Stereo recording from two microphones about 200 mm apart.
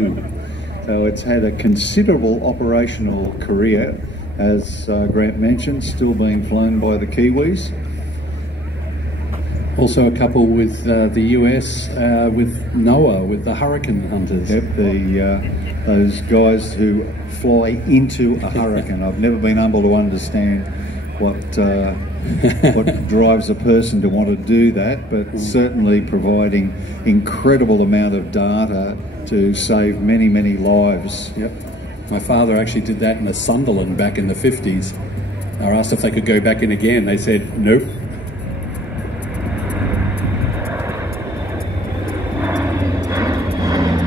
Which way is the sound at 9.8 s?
65° left (ahead or behind).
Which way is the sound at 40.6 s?
10° right (ahead or behind).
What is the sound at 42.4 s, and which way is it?
Vehicle, 10° right (ahead or behind).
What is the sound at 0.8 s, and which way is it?
Speech, 65° left (ahead or behind).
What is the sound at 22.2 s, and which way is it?
A man's voice, 70° left (ahead or behind).